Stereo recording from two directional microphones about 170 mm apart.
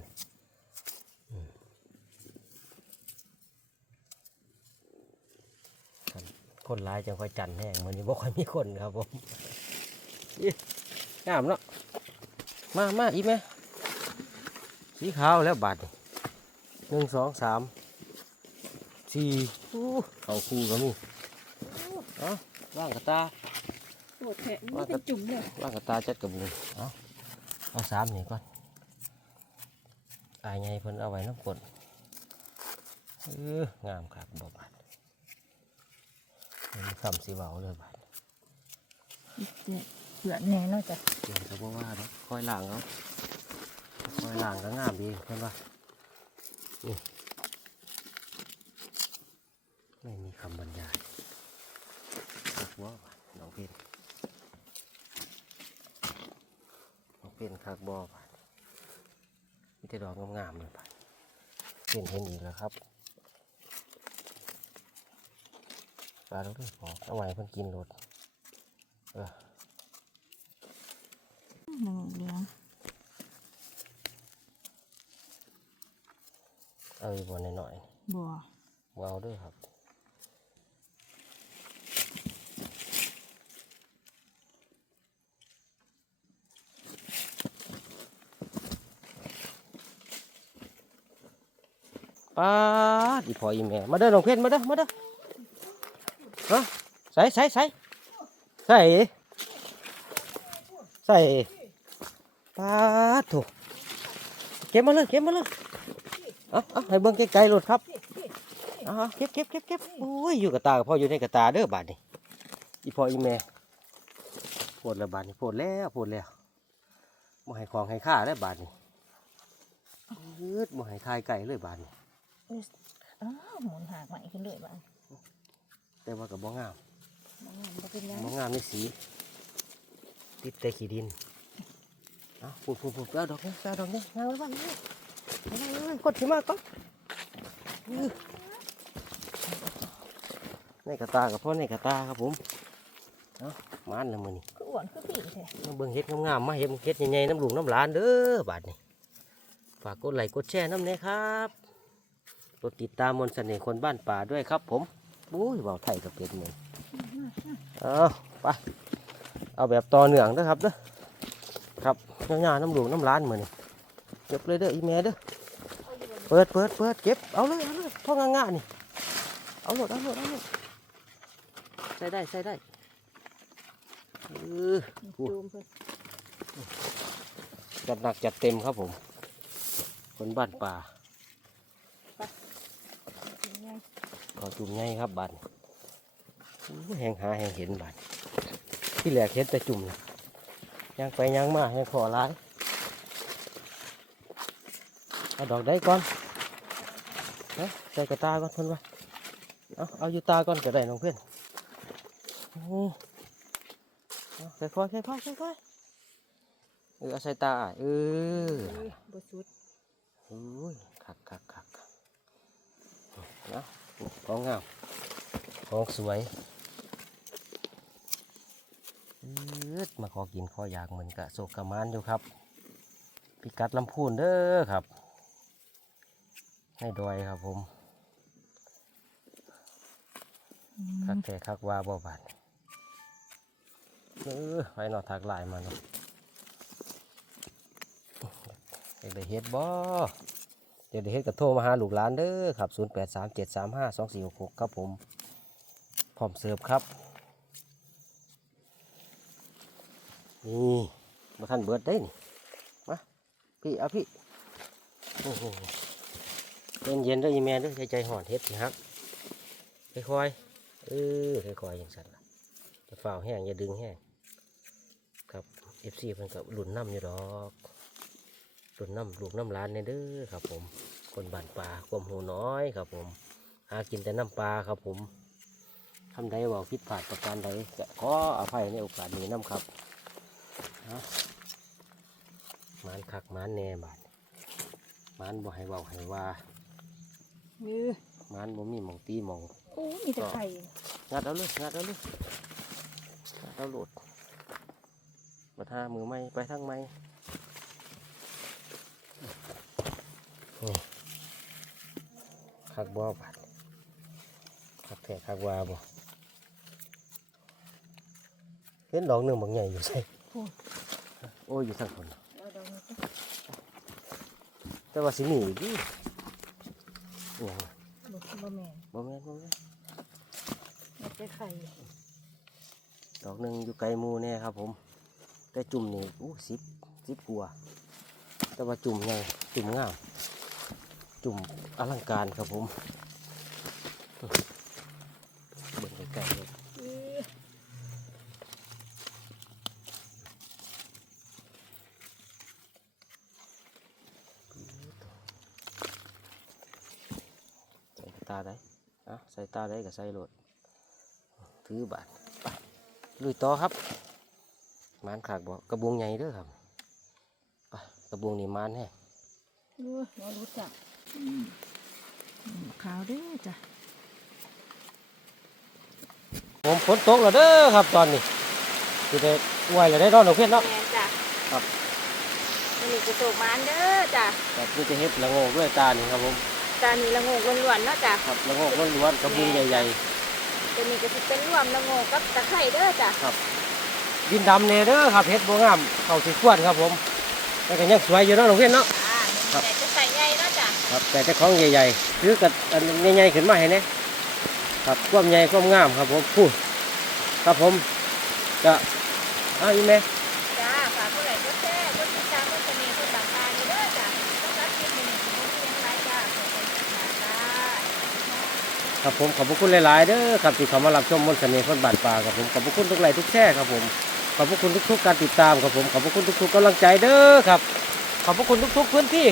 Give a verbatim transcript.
คนร้ายจะค่อยจันแห้งมันนี่บ่ค่อยมีคนครับผมงามเนาะมามาอีกไหมสีขาวแล้วบาดหนึ่งสองสามสี่เขาคู่ก็มีเอ้าว่างกระตาปวดแขนนี่เป็นจุ่มเลยว่างกระตาจัดกระบุงเอาเอาสามนี่ก่อนอายไงเพิ่นเอาไว้น้ำกดเอองามครับบ่บาดมันคำสีเบาเลยบาดเผื่อแน่น่าจะเดี๋ยวจะบอกว่าเนาะค่อยล้างเอาค่อยล้างก็งามดีใช่ปะนี่ไม่มีคำบรรยายหัวน้องเพนน้องเพนคักบอผ่านมีแต่ดอกงามๆเลยผ่านเห็นเห็นอีกแล้วครับปลาเราด้วยพอเอาไว้เพิ่งกินรถเออหนึ่งเลี้ยงเอาอีกบ่หน่อยๆบ่บ่เอาด้วยครับป้าดีพออีแม่มาเด้อน้องเพชรมาเด้อมาเด้อฮะใส่ใส่ใส่ใส่ใส่ป้าถูกเก็บมาเลยเก็บมาเลยเอาเอาให้เบิ้งไกลๆรถครับเอาเก็บเก็บเก็บเก็บโอ้ยอยู่กับตาพ่ออยู่ในกับตาเด้อบาดนี่อีพออีแม่ปวดแล้วบาดนี่ปวดแล้วปวดแล้วบ่ให้ของให้ข้าได้บาดนี่ยืดบ่ให้ทายไก่เลยบาดนี่อ้าวหมุนหากใหม่ขึ้นเลยบาดแต่ว่ากับบ่งามบ่งามในสีติดแต่ขี้ดินเอาปุ๊บปุ๊บปุ๊บเอาดอกนี้เอาดอกนี้งามเลยบ้างเลยกดขึ้นมาก่อนในกระตากับพ่อในกระตาครับผมเอามันละมือนี่ก็อ้วนก็ปีใช่มาเบิ่งเห็ดงามๆมาเห็ดเห็ดใหญ่ๆน้ำหลวงน้ำหลานเด้อบาดนี่ฝากกดไลค์กดแชร์น้ำเนี่ยครับกดติดตามมนต์เสน่ห์คนบ้านป่าด้วยครับผมโอ้ยเบาไทยกับเป็ดมือเอาไปเอาแบบต่อเนื่องนะครับเด้อครับงานน้ำหลวงน้ำร้านมือนี่เก็บเลยเด้ออีแม่เด้อเปิดเปิดเปิดเก็บเอาเลยเอาเลยพ่องางานี่เอาหมดเอาหมดเอาหมดใส่ได้ใส่ได้เออจัดหนักจัดเต็มครับผมคนบ้านป่าขอจุ่มง่ายครับบานแหงหาแหงเห็นบานที่แหลกเห็นแต่จุ่มนะยังไปยังมายังขอร้ายเอาดอกได้ก่อนใส่กระตาก่อนเพื่อนวะเอาเอาอยู่ตาก่อนก็ได้น้องเพื่อนค่อยค่อยค่อยค่อยค่อยเออเอาใส่ตาเออบสุดโอ้ยคักคักคัก นะของงามของสวยมาขอกินขออยากเหมือนกับโศกมานอยู่ครับพิกัดลำพูนเด้อครับให้ดอยครับผมคักแต่คักว่าบ่บาดเออไปนอทักลายมาเนาะเด็กได้เฮ็ดบ่เด็กได้เฮ็ดกับโทรมาหาลูกหลานเด้อครับศูนย์แปดสามเจ็ดสามห้าสองสี่หกหกครับผมพร้อมเสิร์ฟครับนี่มาทันเบิดได้นี่มาพี่เอาพี่โอ้โหเย็นเย็นด้วยอีแม่ด้วยใจใจห่อนเฮ็ดสิครับค่อยๆเออค่อยๆอย่างสั่นละจะฝ่าแห้งอย่าดึงแห้งครับเอฟซีเพิ่นกับหลุนน้ำอยู่ดอกหลุนน้ำลูกน้ำร้านเนี่ยเด้อครับผมคนบ้านป่าความหูน้อยครับผมหากินแต่น้ำปลาครับผมทำได้บอกผิดพลาดประการใดจะขออภัยในโอกาสนี้น้ำครับมานคักมานแน่บาดมานบ่ให้เบาให้ว่ามันบ่มีหมองตีหมองโอ้มีแต่ไข่งัดเอาเลยงัดเอาเลยงัดเอาโหลดมาท่ามือไม้ไปทางไม้คักบ่บาดคักแท้คักว่าบ่เห็นดอกหนึ่งบางใหญ่อยู่ใช่โอ้ยอยู่ทางคนแต่ว่าสิหนีดิบ่บ่แม่นบ่แม่นบ่แม่นไม่ใช่ไข่ดอกหนึ่งอยู่ไกลมูแน่ครับผมแต่จุ่มนี่อู้สิบสิบกว่าแต่ว่าจุ่มไงจุ่มงามจุ่มอลังการครับผมเบิ่งไกลๆเลยตาได้อ่ะใส่ตาได้กับใส่โหลดถือบาทไปลุยต่อครับมานขากบอกกระบวงใหญ่เด้อครับไปกระบวงนี่มานแห้ดูเรารู้จักขาวเด้อจ้ะผมฝนตกแล้วเด้อครับตอนนี้คือได้ไหวแล้วได้รอดหนูเพี้ยนเนาะครับนี่จะตกมานเด้อจ้ะแบบนี้จะเฮ็ดละโงกด้วยตานี่ครับผมตานี่ละโงกล้วนๆเนาะจ้ะครับละโงกล้วนๆกระบุงใหญ่ๆตัวนี้ก็จะเป็นรวมละโงกกับตะไคร้เด้อจ้ะครับดินดำเนี่ยเด้อครับเฮ็ดบัวงามเขาสีขวดครับผมแต่ก็ยังสวยอยู่เนาะหลวงพี่เนาะแต่จะใส่ใหญ่เนาะจ้ะครับแต่จะคล้องใหญ่ๆหรือกับอันใหญ่ๆขึ้นมาเห็นไหมครับความใหญ่ความงามครับผมพูดครับผมจะอ้าวอีแม่จ้าฝากผู้ใหญ่ก็แช่ก็ติดตามก็จะมีคนต่างตาอยู่เด้อจ้ะต้องรับกินหนึ่งคนที่ยังไงจ้าครับผมขอบคุณหลายๆเด้อครับที่เข้ามารับชมมนต์เสน่ห์คนบ้านป่าครับผมขอบคุณทุกไลค์ทุกแชร์ครับผมขอบคุณทุกๆการติดตามครับผมขอบคุณทุกๆกำลังใจเด้อครับขอบคุณทุกๆพื้นที่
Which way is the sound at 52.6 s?
20° left (ahead or behind).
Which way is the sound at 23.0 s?
40° left (ahead or behind).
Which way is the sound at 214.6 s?
10° right (ahead or behind).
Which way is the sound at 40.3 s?
20° left (ahead or behind).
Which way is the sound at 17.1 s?
15° left (ahead or behind).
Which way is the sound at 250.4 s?
20° right (ahead or behind).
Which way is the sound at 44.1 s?
20° left (ahead or behind).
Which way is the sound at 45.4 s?
10° left (ahead or behind).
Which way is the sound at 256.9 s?
5° right (ahead or behind).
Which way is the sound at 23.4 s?
45° left (ahead or behind).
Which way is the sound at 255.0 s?
35° right (ahead or behind).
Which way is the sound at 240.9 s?
15° right (ahead or behind).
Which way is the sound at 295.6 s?
20° right (ahead or behind).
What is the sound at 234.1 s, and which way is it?
Pulleys, 15° left (ahead or behind).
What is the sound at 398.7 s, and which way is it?
Speech, 5° right (ahead or behind).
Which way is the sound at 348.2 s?
Centre (ahead or behind).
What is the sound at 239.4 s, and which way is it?
Speech, 5° left (ahead or behind).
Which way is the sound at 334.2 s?
Centre (ahead or behind).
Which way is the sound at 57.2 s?
15° left (ahead or behind).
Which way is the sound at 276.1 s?
5° right (ahead or behind).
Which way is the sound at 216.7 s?
20° left (ahead or behind).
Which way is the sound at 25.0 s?
75° left (ahead or behind).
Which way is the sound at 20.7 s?
10° left (ahead or behind).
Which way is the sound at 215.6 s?
Centre (ahead or behind).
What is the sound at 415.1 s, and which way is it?
Speech, 5° right (ahead or behind).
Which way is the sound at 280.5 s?
10° left (ahead or behind).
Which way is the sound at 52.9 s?
10° left (ahead or behind).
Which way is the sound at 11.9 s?
10° left (ahead or behind).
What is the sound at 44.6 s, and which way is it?
Speech, 5° left (ahead or behind).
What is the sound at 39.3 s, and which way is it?
Speech, 40° right (ahead or behind).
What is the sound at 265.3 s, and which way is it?
Speech, 10° right (ahead or behind).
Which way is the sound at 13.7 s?
5° right (ahead or behind).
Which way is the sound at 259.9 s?
5° right (ahead or behind).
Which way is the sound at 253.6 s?
15° right (ahead or behind).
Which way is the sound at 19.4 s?
25° left (ahead or behind).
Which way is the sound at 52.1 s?
Centre (ahead or behind).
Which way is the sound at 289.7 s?
25° left (ahead or behind).